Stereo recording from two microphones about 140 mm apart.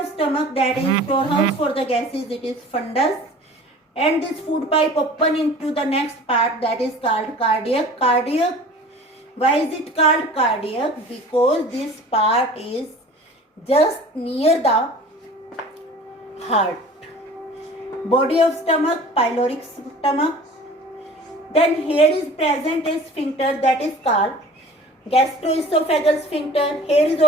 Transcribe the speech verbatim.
Stomach, that is storehouse for the gases, it is fundus. And this food pipe open into the next part, that is called cardiac. Cardiac, why is it called cardiac? Because this part is just near the heart. Body of stomach, pyloric stomach. Then here is present a sphincter that is called gastroesophageal sphincter. Here is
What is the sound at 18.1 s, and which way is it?
A woman's voice, 45° left (ahead or behind).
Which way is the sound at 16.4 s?
45° left (ahead or behind).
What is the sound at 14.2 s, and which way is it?
A woman's voice, 45° left (ahead or behind).